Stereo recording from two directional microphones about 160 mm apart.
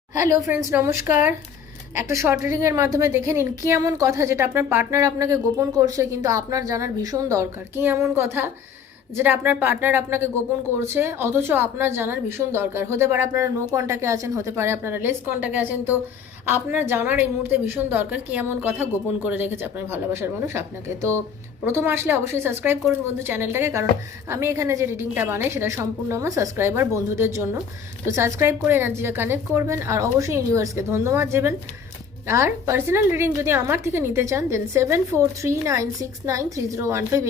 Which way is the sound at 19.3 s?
10° right (ahead or behind).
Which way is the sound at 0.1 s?
20° right (ahead or behind).